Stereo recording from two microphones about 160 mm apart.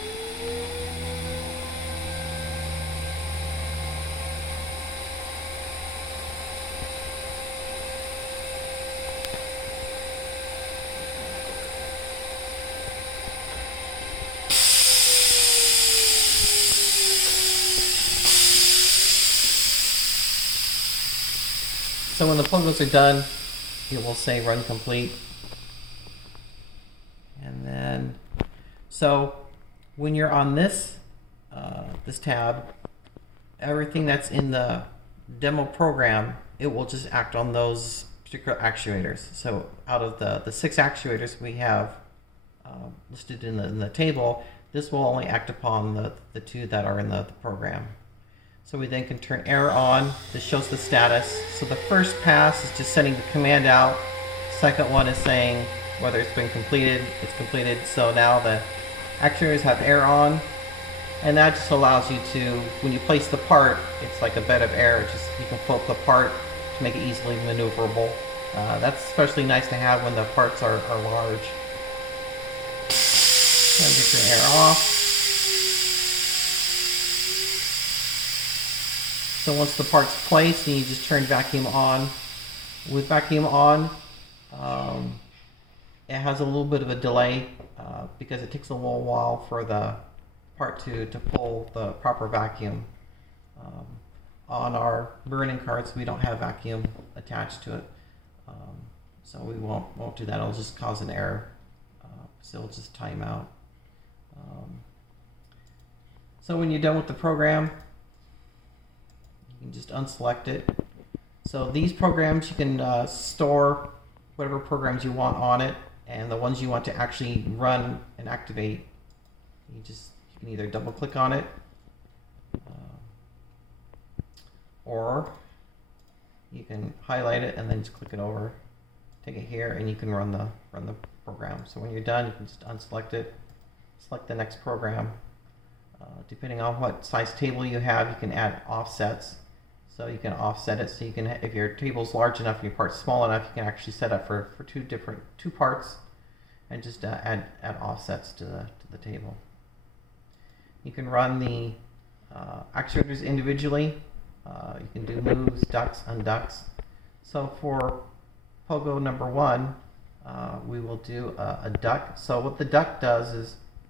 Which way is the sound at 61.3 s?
45° left (ahead or behind).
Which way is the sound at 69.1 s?
45° left (ahead or behind).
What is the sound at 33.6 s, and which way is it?
Speech, 60° left (ahead or behind).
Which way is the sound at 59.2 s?
45° left (ahead or behind).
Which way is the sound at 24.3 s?
45° left (ahead or behind).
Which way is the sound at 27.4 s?
65° left (ahead or behind).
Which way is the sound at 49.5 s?
55° left (ahead or behind).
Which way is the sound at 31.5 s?
65° left (ahead or behind).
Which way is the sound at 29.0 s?
60° left (ahead or behind).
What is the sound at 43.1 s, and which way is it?
Speech, 50° left (ahead or behind).